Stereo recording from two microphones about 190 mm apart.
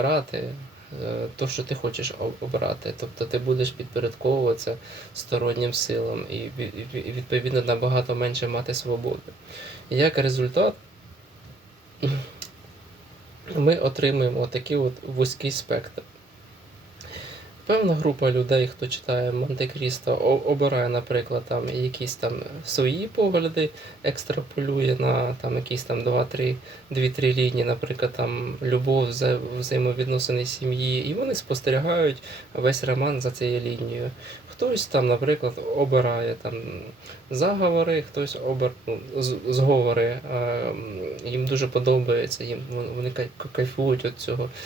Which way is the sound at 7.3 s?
60° right (ahead or behind).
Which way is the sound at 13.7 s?
60° right (ahead or behind).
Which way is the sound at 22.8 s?
60° right (ahead or behind).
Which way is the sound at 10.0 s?
60° right (ahead or behind).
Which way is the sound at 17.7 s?
60° right (ahead or behind).